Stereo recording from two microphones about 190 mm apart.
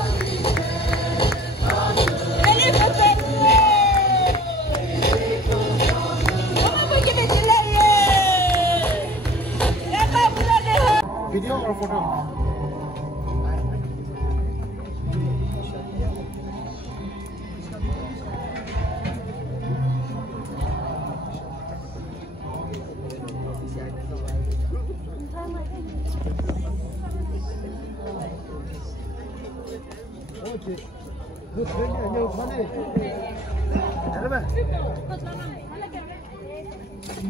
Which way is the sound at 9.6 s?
5° left (ahead or behind).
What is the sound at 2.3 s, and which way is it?
Music, 60° left (ahead or behind).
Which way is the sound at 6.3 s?
60° left (ahead or behind).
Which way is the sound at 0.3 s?
30° left (ahead or behind).